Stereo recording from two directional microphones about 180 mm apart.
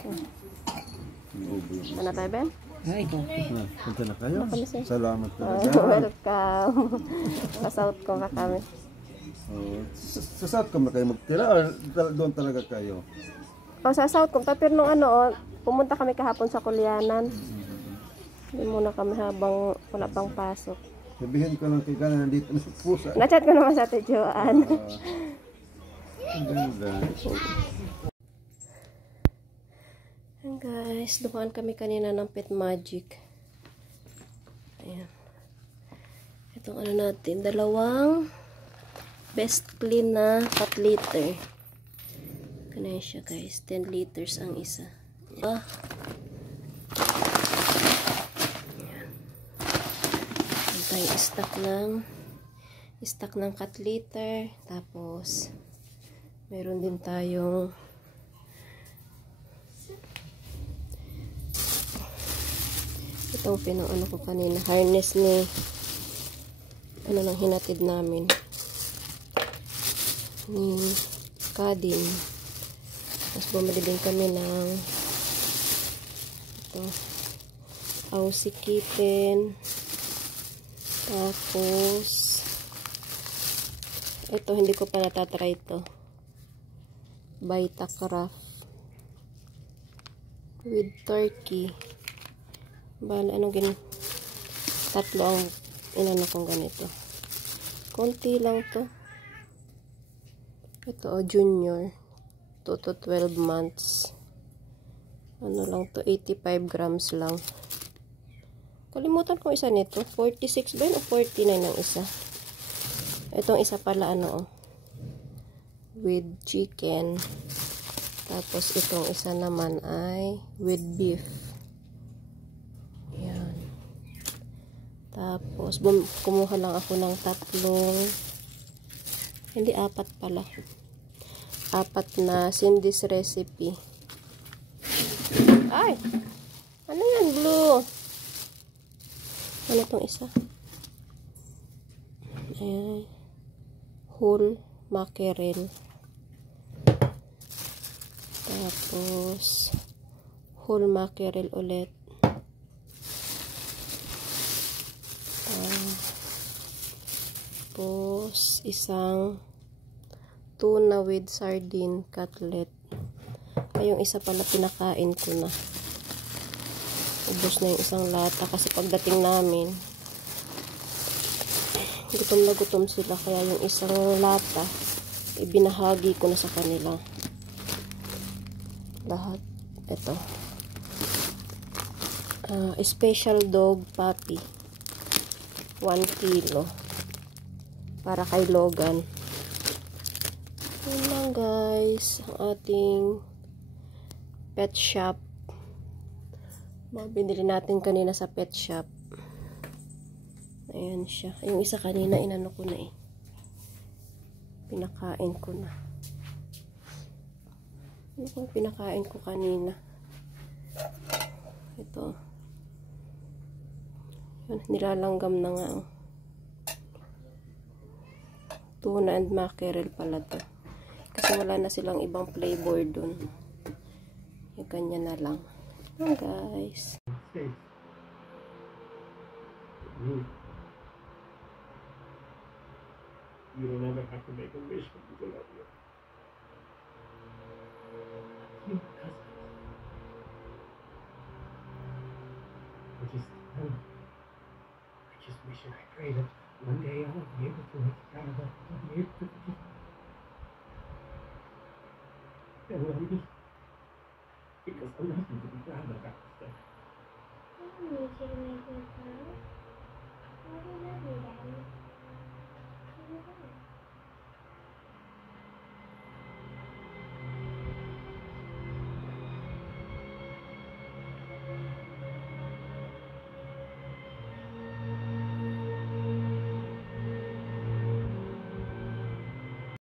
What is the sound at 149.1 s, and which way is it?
Speech, 35° right (ahead or behind).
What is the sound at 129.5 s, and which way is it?
A woman's voice, 45° right (ahead or behind).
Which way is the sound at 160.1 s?
25° right (ahead or behind).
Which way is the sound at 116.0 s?
20° right (ahead or behind).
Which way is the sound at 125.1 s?
35° right (ahead or behind).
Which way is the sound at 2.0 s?
Centre (ahead or behind).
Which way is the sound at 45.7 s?
15° right (ahead or behind).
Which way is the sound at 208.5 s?
15° right (ahead or behind).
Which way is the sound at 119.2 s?
20° right (ahead or behind).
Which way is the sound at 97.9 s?
40° right (ahead or behind).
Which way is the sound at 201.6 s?
35° right (ahead or behind).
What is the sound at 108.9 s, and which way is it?
Speech, 30° right (ahead or behind).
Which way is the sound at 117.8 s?
10° right (ahead or behind).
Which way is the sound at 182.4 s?
20° right (ahead or behind).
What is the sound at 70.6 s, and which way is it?
Speech, 20° right (ahead or behind).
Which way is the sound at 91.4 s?
40° right (ahead or behind).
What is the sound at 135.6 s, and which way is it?
Speech, 40° right (ahead or behind).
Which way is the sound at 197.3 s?
10° right (ahead or behind).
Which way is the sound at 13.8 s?
15° left (ahead or behind).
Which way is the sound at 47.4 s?
Centre (ahead or behind).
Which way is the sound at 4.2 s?
25° left (ahead or behind).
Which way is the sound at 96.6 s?
30° right (ahead or behind).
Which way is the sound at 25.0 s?
10° left (ahead or behind).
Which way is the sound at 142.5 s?
30° right (ahead or behind).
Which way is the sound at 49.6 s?
5° right (ahead or behind).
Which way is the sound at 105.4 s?
35° right (ahead or behind).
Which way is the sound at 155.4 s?
20° right (ahead or behind).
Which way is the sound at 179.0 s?
15° right (ahead or behind).